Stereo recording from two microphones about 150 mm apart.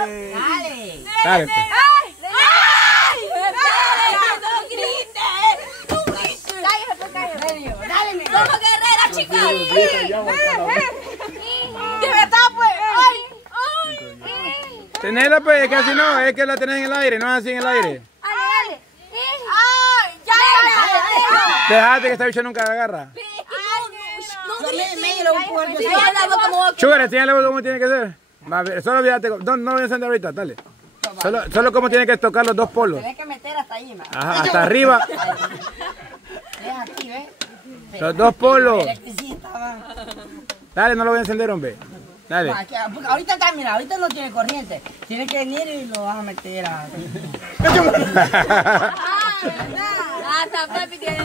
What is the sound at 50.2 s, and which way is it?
Speech, 10° left (ahead or behind).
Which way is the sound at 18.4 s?
25° left (ahead or behind).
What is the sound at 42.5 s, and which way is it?
Speech, 30° right (ahead or behind).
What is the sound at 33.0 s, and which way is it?
Speech, 30° right (ahead or behind).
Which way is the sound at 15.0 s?
5° left (ahead or behind).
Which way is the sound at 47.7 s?
10° left (ahead or behind).